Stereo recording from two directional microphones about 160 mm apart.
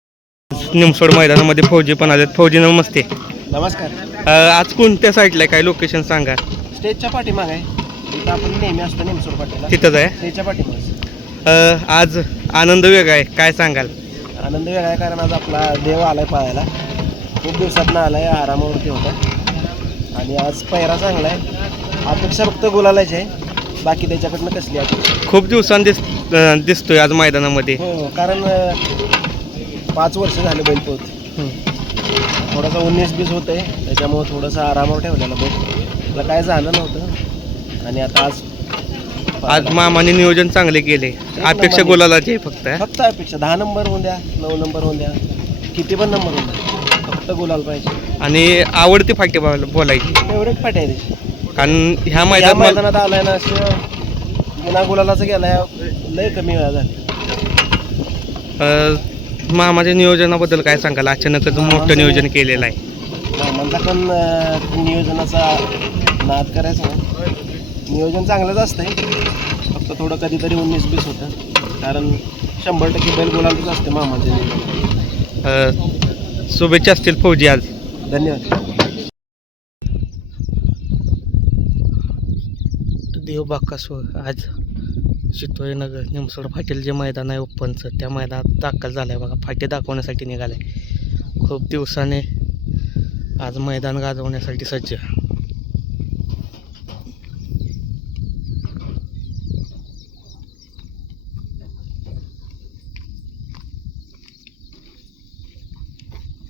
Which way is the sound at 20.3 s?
20° right (ahead or behind).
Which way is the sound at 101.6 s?
65° left (ahead or behind).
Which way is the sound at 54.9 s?
10° right (ahead or behind).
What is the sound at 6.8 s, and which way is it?
Speech, 10° right (ahead or behind).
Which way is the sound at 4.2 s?
5° right (ahead or behind).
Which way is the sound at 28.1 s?
15° right (ahead or behind).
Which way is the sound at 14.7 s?
10° right (ahead or behind).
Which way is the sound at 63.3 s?
25° right (ahead or behind).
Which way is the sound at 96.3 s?
65° left (ahead or behind).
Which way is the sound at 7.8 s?
25° right (ahead or behind).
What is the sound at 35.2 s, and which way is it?
Speech, 25° right (ahead or behind).